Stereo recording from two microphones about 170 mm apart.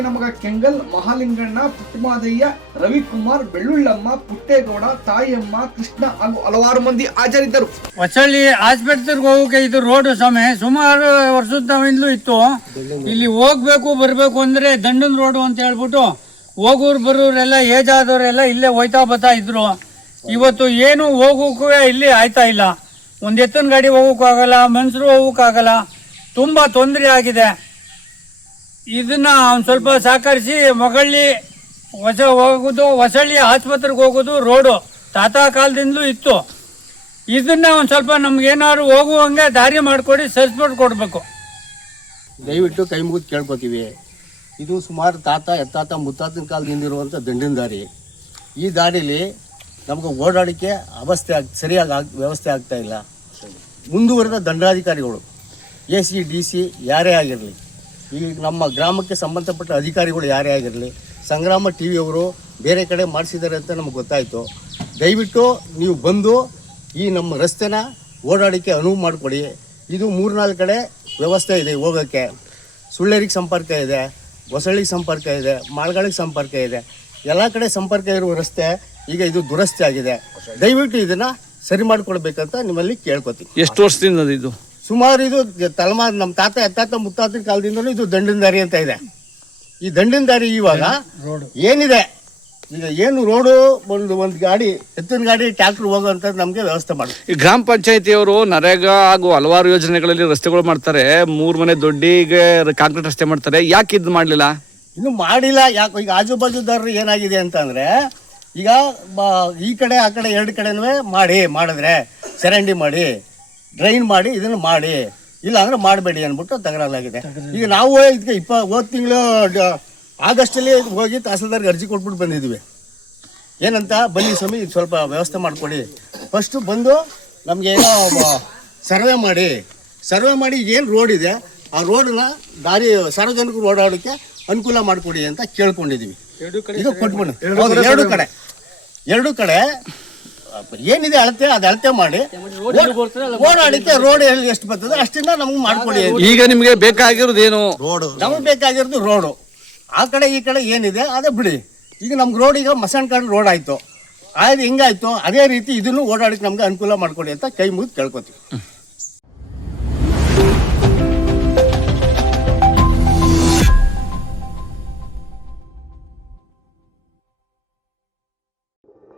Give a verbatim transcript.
ನಮಗ ಕೆಂಗಲ್ ಮಹಾಲಿಂಗಣ್ಣ, ಪುಟ್ಟಮಾದಯ್ಯ, ರವಿಕುಮಾರ್, ಬೆಳ್ಳುಳ್ಳಮ್ಮ, ಪುಟ್ಟೇಗೌಡ, ತಾಯಿಯಮ್ಮ, ಕೃಷ್ಣ ಹಾಗೂ ಹಲವಾರು ಮಂದಿ ಹಾಜರಿದ್ದರು. ಹೊಸಳ್ಳಿ ಆಸ್ಪತ್ರೆಗೆ ಹೋಗೋಕೆ ಇದು ರೋಡ್ ಸಮಯ ಸುಮಾರು ವರ್ಷದಿಂದಲೂ ಇತ್ತು. ಇಲ್ಲಿ ಹೋಗ್ಬೇಕು ಬರ್ಬೇಕು ಅಂದ್ರೆ ದಂಡನ್ ರೋಡ್ ಅಂತ ಹೇಳ್ಬಿಟ್ಟು ಹೋಗೋರು ಬರೋರೆಲ್ಲ ಏಜ್ ಆದವರೆಲ್ಲ ಇಲ್ಲೇ ಹೋಯ್ತಾ ಬರ್ತಾ ಇದ್ರು. ಇವತ್ತು ಏನು ಹೋಗೋಕ್ಕೂ ಇಲ್ಲಿ ಆಯ್ತಾ ಇಲ್ಲ. ಒಂದು ಎತ್ತಿನ ಗಾಡಿ ಹೋಗೋಕ್ಕಾಗಲ್ಲ, ಮನುಷ್ಯರು ಹೋಗೋಕ್ಕಾಗಲ್ಲ, ತುಂಬ ತೊಂದರೆ ಆಗಿದೆ. ಇದನ್ನ ಒಂದು ಸ್ವಲ್ಪ ಸಹಕರಿಸಿ ಮಗಳ್ಳಿ ಹೊಸ ಹೋಗೋದು ಹೊಸಳ್ಳಿ ಆಸ್ಪತ್ರೆಗೆ ಹೋಗೋದು ರೋಡು ತಾತ ಕಾಲದಿಂದಲೂ ಇತ್ತು. ಇದನ್ನ ಒಂದು ಸ್ವಲ್ಪ ನಮ್ಗೇನಾದ್ರು ಹೋಗುವಂಗೆ ದಾರಿ ಮಾಡಿಕೊಡಿ, ಸರಿಸ್ಬಿಟ್ಟು ಕೊಡಬೇಕು. ದಯವಿಟ್ಟು ಕೈ ಮುಗಿದು ಕೇಳ್ಕೊತೀವಿ. ಇದು ಸುಮಾರು ತಾತ ಎತ್ತಾತ ಮುತ್ತಾತನ ಕಾಲದಿಂದ ಇರುವಂಥ ದಂಡಿನ ದಾರಿ. ಈ ದಾರಿಲಿ ನಮ್ಗೆ ಓಡಾಡೋಕ್ಕೆ ಅವಸ್ಥೆ ಆಗ್ ಸರಿಯಾಗಿ ಆಗ್ ವ್ಯವಸ್ಥೆ ಆಗ್ತಾಯಿಲ್ಲ. ಮುಂದುವರೆದ ದಂಡಾಧಿಕಾರಿಗಳು ಎ ಸಿ ಡಿ ಸಿ ಯಾರೇ ಆಗಿರಲಿ, ಈ ನಮ್ಮ ಗ್ರಾಮಕ್ಕೆ ಸಂಬಂಧಪಟ್ಟ ಅಧಿಕಾರಿಗಳು ಯಾರೇ ಆಗಿರಲಿ, ಸಂಗ್ರಾಮ ಟಿ ವಿಯವರು ಬೇರೆ ಕಡೆ ಮಾಡಿಸಿದ್ದಾರೆ ಅಂತ ನಮ್ಗೆ ಗೊತ್ತಾಯಿತು. ದಯವಿಟ್ಟು ನೀವು ಬಂದು ಈ ನಮ್ಮ ರಸ್ತೆನ ಓಡಾಡೋಕ್ಕೆ ಅನುವು ಮಾಡಿಕೊಡಿ. ಇದು ಮೂರ್ನಾಲ್ಕು ಕಡೆ ವ್ಯವಸ್ಥೆ ಇದೆ ಹೋಗೋಕ್ಕೆ. ಸುಳ್ಳೇರಿಗೆ ಸಂಪರ್ಕ ಇದೆ, ಹೊಸಳ್ಳಿಗೆ ಸಂಪರ್ಕ ಇದೆ, ಮಾಳ್ಗಾಳಿಗೆ ಸಂಪರ್ಕ ಇದೆ. ಎಲ್ಲ ಕಡೆ ಸಂಪರ್ಕ ಇರುವ ರಸ್ತೆ ಈಗ ಇದು ದುರಸ್ತಿ ಆಗಿದೆ. ದಯವಿಟ್ಟು ಇದನ್ನು ಸರಿ ಮಾಡಿಕೊಡ್ಬೇಕಂತ ನಿಮ್ಮಲ್ಲಿ ಕೇಳ್ಕೊತೀವಿ. ಎಷ್ಟು ವರ್ಷದಿಂದ ಇದು? ಸುಮಾರು ಇದು ತಲೆಮಾರು ನಮ್ಮ ತಾತ ಎತ್ತಾತ ಮುತ್ತಾತನ ಕಾಲದಿಂದಲೂ ಇದು ದಂಡಿನ ದಾರಿ ಅಂತ ಇದೆ. ಈ ದಂಡಿನ ದಾರಿ ಇವಾಗ ಏನಿದೆ, ಈಗ ಏನು ರೋಡು ಒಂದು ಒಂದು ಗಾಡಿ ಎತ್ತಿನ ಗಾಡಿ ಟ್ರ್ಯಾಕ್ಟರ್ ಹೋಗೋಂಥದ್ದು ನಮಗೆ ವ್ಯವಸ್ಥೆ ಮಾಡಿ. ಈ ಗ್ರಾಮ ಪಂಚಾಯತಿಯವರು ನರೇಗಾ ಹಾಗೂ ಹಲವಾರು ಯೋಜನೆಗಳಲ್ಲಿ ರಸ್ತೆಗಳು ಮಾಡ್ತಾರೆ. ಮೂರು ಮನೆ ದೊಡ್ಡಿಗೆ ಕಾಂಕ್ರೀಟ್ ರಸ್ತೆ ಮಾಡ್ತಾರೆ. ಯಾಕೆ ಇದು ಮಾಡಲಿಲ್ಲ? ಇನ್ನು ಮಾಡಿಲ್ಲ. ಯಾಕೆ ಈಗ ಆಜು ಬಾಜುದಾರರು ಏನಾಗಿದೆ ಅಂತಂದರೆ, ಈಗ ಈ ಕಡೆ ಆ ಕಡೆ ಎರಡು ಕಡೆನೂ ಮಾಡಿ ಮಾಡಿದ್ರೆ ಚರಂಡಿ ಮಾಡಿ ಡ್ರೈನ್ ಮಾಡಿ ಇದನ್ನು ಮಾಡಿ, ಇಲ್ಲ ಅಂದರೆ ಮಾಡಬೇಡಿ ಅಂದ್ಬಿಟ್ಟು ತಗರಾಲಾಗಿದೆ. ಈಗ ನಾವು ಇದಕ್ಕೆ ಇಪ್ಪ ಹೋದ ತಿಂಗಳು ಆಗಸ್ಟಲ್ಲಿ ಹೋಗಿ ತಹಸೀಲ್ದಾರ್ಗೆ ಅರ್ಜಿ ಕೊಟ್ಬಿಟ್ಟು ಬಂದಿದ್ವಿ. ಏನಂತ, ಬನ್ನಿ ಸ್ವಾಮಿ ಇದು ಸ್ವಲ್ಪ ವ್ಯವಸ್ಥೆ ಮಾಡಿಕೊಡಿ. ಫಸ್ಟು ಬಂದು ನಮಗೇನೋ ಸರ್ವೆ ಮಾಡಿ ಸರ್ವೆ ಮಾಡಿ ಏನು ರೋಡ್ ಇದೆ ಆ ರೋಡನ್ನ ದಾರಿ ಸಾರ್ವಜನಿಕರು ಓಡಾಡೋಕ್ಕೆ ಅನುಕೂಲ ಮಾಡಿಕೊಡಿ ಅಂತ ಕೇಳ್ಕೊಂಡಿದ್ದೀವಿ. ಇದು ಕೊಟ್ಬಿಟ್ಟು ಎರಡು ಕಡೆ ಎರಡು ಕಡೆ ಏನಿದೆ ಅಳತೆ ಅದು ಅಳತೆ ಮಾಡಿ ಓಡಾಡಕ್ಕೆ ರೋಡ್ ಎಷ್ಟು ಬರ್ತದೆ ಅಷ್ಟನ್ನ ನಮ್ಗೆ ಮಾಡ್ಕೊಡಿ. ಈಗ ನಿಮಗೆ ಬೇಕಾಗಿರೋದು ಏನು? ರೋಡು. ನಮಗೆ ಬೇಕಾಗಿರೋದು ರೋಡು. ಆ ಕಡೆ ಈ ಕಡೆ ಏನಿದೆ ಅದೇ ಬಿಡಿ. ಈಗ ನಮ್ಗೆ ರೋಡ್ ಈಗ ಮಸಾನ್ ಕಾಡು ರೋಡ್ ಆಯಿತು, ಅದು ಹೆಂಗಾಯ್ತು ಅದೇ ರೀತಿ ಇದನ್ನು ಓಡಾಡಕ್ಕೆ ನಮ್ಗೆ ಅನುಕೂಲ ಮಾಡ್ಕೊಡಿ ಅಂತ ಕೈ ಮುಗಿದು ಕೇಳ್ಕೊತೀವಿ.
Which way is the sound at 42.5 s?
Centre (ahead or behind).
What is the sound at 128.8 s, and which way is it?
A man's voice, 55° right (ahead or behind).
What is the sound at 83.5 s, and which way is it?
Speech, 5° right (ahead or behind).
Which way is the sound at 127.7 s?
65° left (ahead or behind).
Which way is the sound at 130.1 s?
45° right (ahead or behind).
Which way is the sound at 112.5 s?
5° left (ahead or behind).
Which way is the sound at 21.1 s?
5° left (ahead or behind).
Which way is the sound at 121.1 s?
15° left (ahead or behind).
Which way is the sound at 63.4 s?
20° left (ahead or behind).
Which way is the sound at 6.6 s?
90° right.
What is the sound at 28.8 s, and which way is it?
A man's voice, 10° left (ahead or behind).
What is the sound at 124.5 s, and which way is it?
Speech, centre (ahead or behind).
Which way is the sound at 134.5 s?
60° right (ahead or behind).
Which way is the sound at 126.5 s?
10° right (ahead or behind).